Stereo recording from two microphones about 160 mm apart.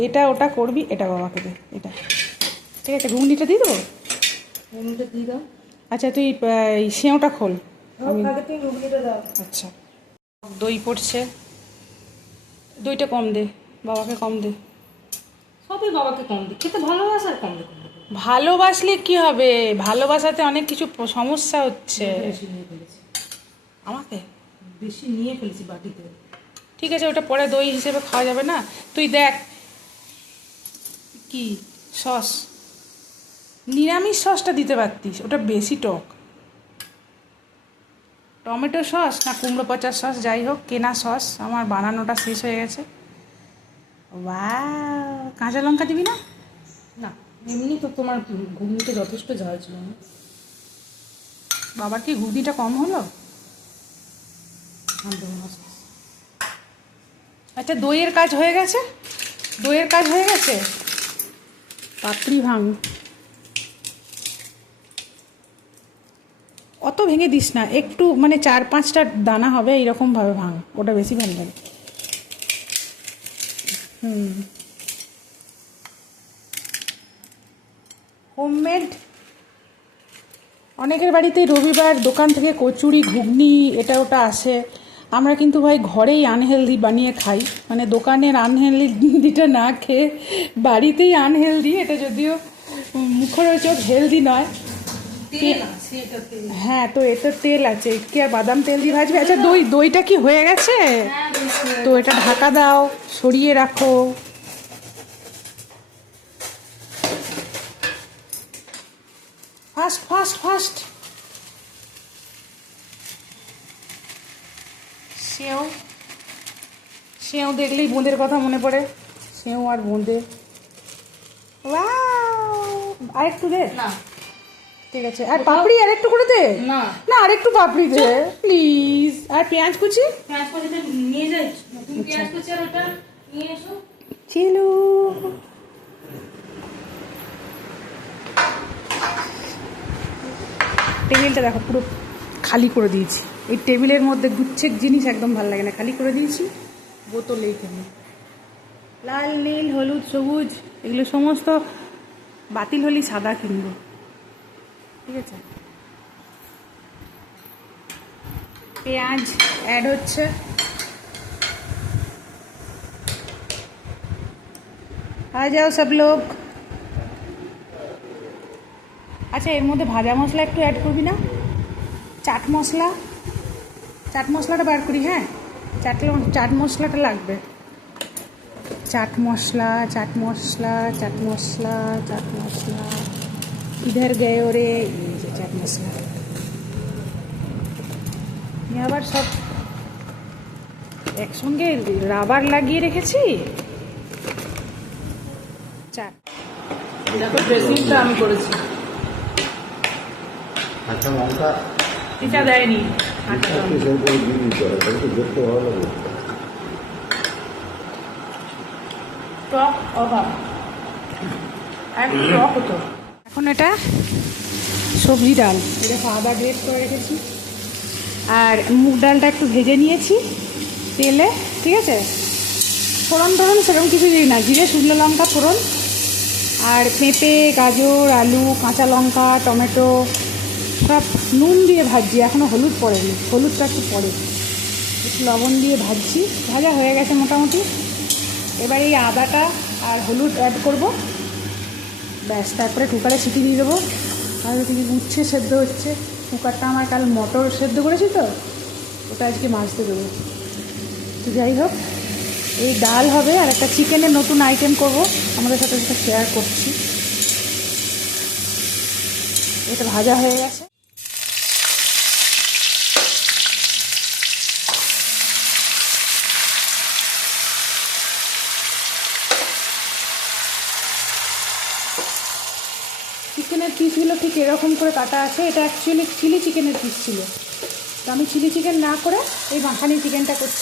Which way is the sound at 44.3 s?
5° left (ahead or behind).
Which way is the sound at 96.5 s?
25° left (ahead or behind).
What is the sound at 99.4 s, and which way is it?
A woman's voice, 35° left (ahead or behind).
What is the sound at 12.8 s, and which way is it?
A woman's voice, centre (ahead or behind).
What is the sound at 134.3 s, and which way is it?
A woman's voice, 15° left (ahead or behind).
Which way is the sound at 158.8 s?
10° left (ahead or behind).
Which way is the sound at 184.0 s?
25° left (ahead or behind).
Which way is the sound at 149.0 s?
20° left (ahead or behind).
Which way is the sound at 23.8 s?
Centre (ahead or behind).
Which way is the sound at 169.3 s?
10° left (ahead or behind).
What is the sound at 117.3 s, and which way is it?
A woman's voice, 10° left (ahead or behind).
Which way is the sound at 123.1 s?
10° left (ahead or behind).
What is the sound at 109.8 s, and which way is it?
Speech, 25° left (ahead or behind).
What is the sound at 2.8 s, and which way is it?
Speech, 10° right (ahead or behind).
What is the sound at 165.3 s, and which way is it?
A woman's voice, 15° left (ahead or behind).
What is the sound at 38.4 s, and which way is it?
A woman's voice, 5° left (ahead or behind).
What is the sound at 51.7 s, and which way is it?
A woman's voice, 10° left (ahead or behind).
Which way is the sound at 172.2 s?
15° left (ahead or behind).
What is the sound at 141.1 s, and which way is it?
Speech, 10° left (ahead or behind).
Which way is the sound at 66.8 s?
50° left (ahead or behind).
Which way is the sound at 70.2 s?
35° left (ahead or behind).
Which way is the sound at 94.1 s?
40° left (ahead or behind).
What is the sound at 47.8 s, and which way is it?
Speech, 25° left (ahead or behind).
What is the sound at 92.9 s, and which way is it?
Speech, 30° left (ahead or behind).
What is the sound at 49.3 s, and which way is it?
Speech, 30° left (ahead or behind).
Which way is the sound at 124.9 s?
20° left (ahead or behind).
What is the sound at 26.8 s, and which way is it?
A woman's voice, centre (ahead or behind).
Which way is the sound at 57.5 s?
5° left (ahead or behind).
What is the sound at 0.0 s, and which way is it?
A woman's voice, 5° left (ahead or behind).